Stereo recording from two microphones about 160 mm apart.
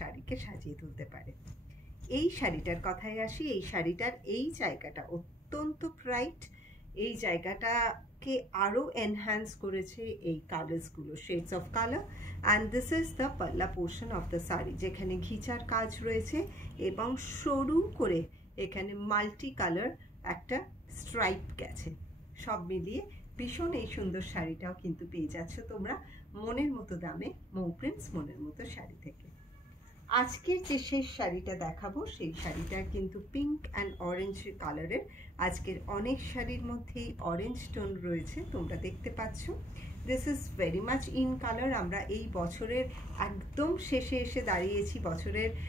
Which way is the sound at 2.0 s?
20° left (ahead or behind).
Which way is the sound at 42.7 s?
15° left (ahead or behind).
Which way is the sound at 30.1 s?
25° left (ahead or behind).